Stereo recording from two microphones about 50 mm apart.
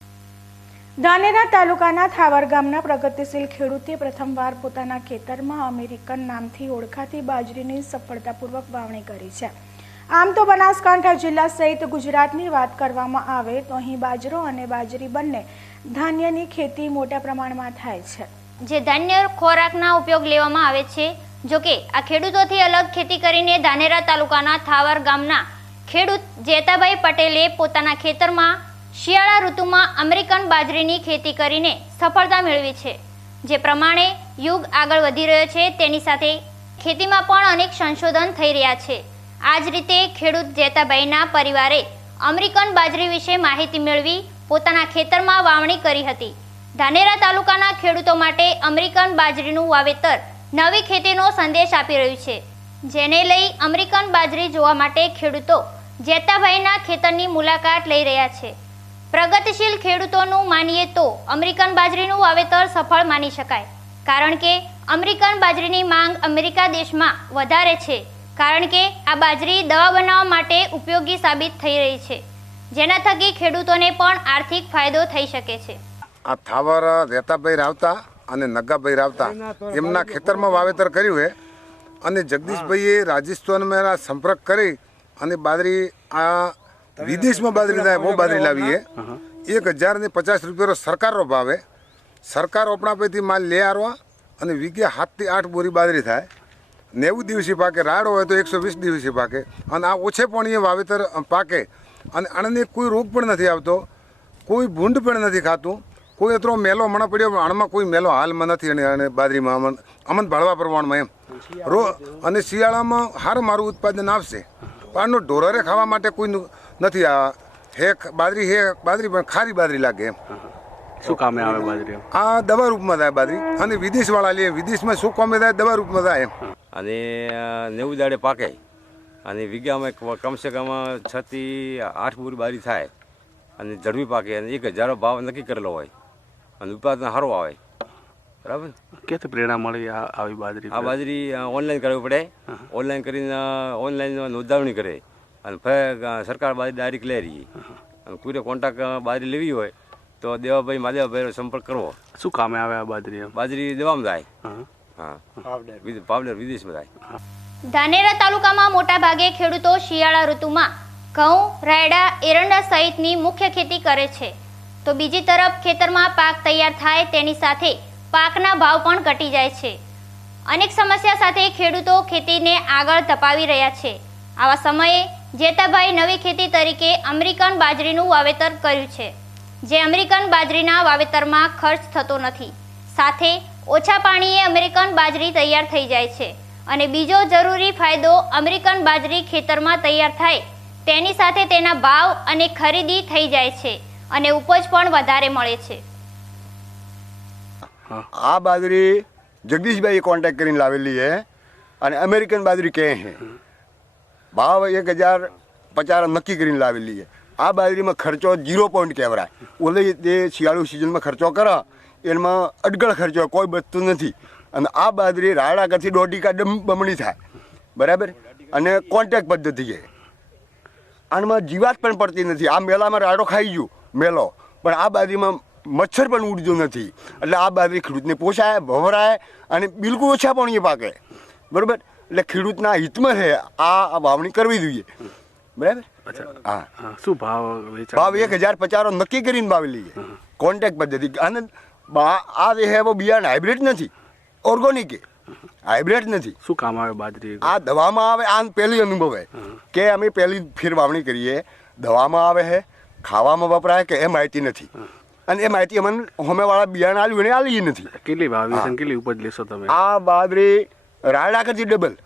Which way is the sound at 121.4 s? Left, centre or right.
Centre.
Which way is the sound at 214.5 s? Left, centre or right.
Centre.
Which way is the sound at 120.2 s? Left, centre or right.
Left.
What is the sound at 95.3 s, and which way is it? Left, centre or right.
Speech, centre.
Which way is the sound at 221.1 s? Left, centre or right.
Centre.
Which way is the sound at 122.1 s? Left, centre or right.
Centre.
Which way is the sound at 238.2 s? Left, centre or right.
Centre.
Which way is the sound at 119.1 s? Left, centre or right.
Centre.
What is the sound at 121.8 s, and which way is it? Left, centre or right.
A man's voice, centre.